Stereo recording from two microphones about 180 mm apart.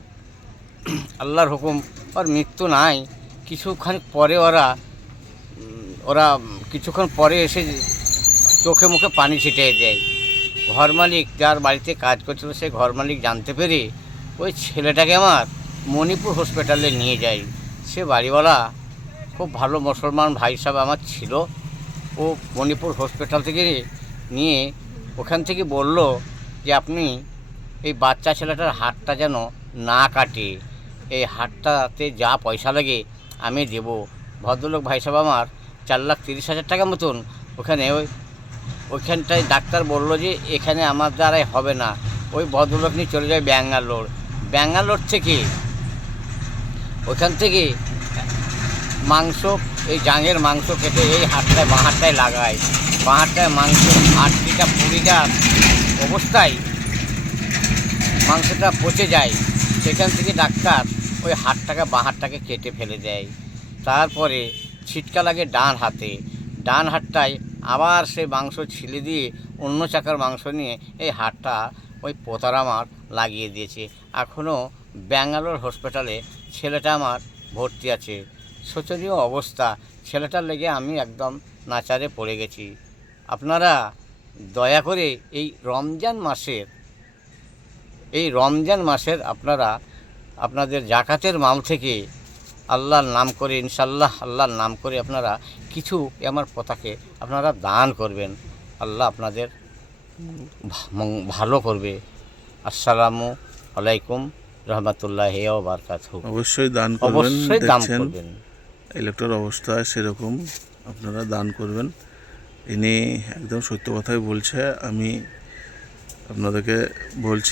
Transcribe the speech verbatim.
আল্লাহর হুকুম আর মৃত্যু নাই, কিছুক্ষণ পরে ওরা ওরা কিছুক্ষণ পরে এসে চোখে মুখে পানি ছিটিয়ে দেয়। ঘর মালিক যার বাড়িতে কাজ করছিল সে ঘর মালিক জানতে পেরে ওই ছেলেটাকে আমার মণিপুর হসপিটালে নিয়ে যায়। সে বাড়িওয়ালা খুব ভালো মুসলমান ভাই সাহেব আমার ছিল। ও মণিপুর হসপিটাল থেকে নিয়ে ওখান থেকে বলল যে আপনি এই বাচ্চা ছেলেটার হাতটা যেন না কাটে, এই হাতটাতে যা পয়সা লাগে আমি দেব। ভদ্রলোক ভাই সাহেব আমার চার লাখ তিরিশ হাজার টাকা মতন ওখানে ওই ওইখানটায় ডাক্তার বললো যে এখানে আমার দ্বারাই হবে না। ওই ভদ্রলোক নিয়ে চলে যায় ব্যাঙ্গালোর। ব্যাঙ্গালোর থেকে ওখান থেকে মাংস, এই জাঙের মাংস কেটে এই হাতটায় বাঁ হাতটায় লাগায়। বাঁ হাতটায় মাংস হাতটিটা পুড়ে যাওয়ার অবস্থায় মাংসটা পচে যায়। সেখান থেকে ডাক্তার ওই হাতটাকে বাঁ হাতটাকে কেটে ফেলে দেয়। তারপরে ছিটকা লাগে ডান হাতে। ডান হাতটায় আবার সেই মাংস ছিলে দিয়ে অন্য চাকার মাংস নিয়ে এই হাতটা ওই পোতার আমার লাগিয়ে দিয়েছে। এখনও ব্যাঙ্গালোর হসপিটালে ছেলেটা আমার ভর্তি আছে। শোচনীয় অবস্থা। ছেলেটার লেগে আমি একদম নাচারে পড়ে গেছি। আপনারা দয়া করে এই রমজান মাসের এই রমজান মাসের আপনারা আপনাদের জাকাতের মাল থেকে আল্লাহর নাম করে, ইনশাল্লাহ আল্লাহর নাম করে আপনারা কিছু আমার পতাকে আপনারা দান করবেন। আল্লাহ আপনাদের ভালো করবে। আসসালামু আলাইকুম রহমতুল্লাহি ওয়া বারাকাতুহু। অবশ্যই দান করবেন, অবশ্যই দান করবেন। এই লোকটার অবস্থা সেরকম, আপনারা দান করবেন। ইনি একদম সত্য কথাই বলছে। আমি আপনাদেরকে বলছি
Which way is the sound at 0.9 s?
5° right (ahead or behind).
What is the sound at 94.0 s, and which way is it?
Speech, 5° right (ahead or behind).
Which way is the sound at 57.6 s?
60° right (ahead or behind).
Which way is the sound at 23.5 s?
5° right (ahead or behind).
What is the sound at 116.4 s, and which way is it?
Speech, 10° right (ahead or behind).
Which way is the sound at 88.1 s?
5° right (ahead or behind).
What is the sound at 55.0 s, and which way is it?
Speech, 5° right (ahead or behind).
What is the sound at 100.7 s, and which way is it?
Speech, 5° right (ahead or behind).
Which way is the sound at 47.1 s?
5° right (ahead or behind).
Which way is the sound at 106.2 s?
10° right (ahead or behind).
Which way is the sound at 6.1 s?
5° right (ahead or behind).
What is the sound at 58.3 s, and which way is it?
Speech, 5° right (ahead or behind).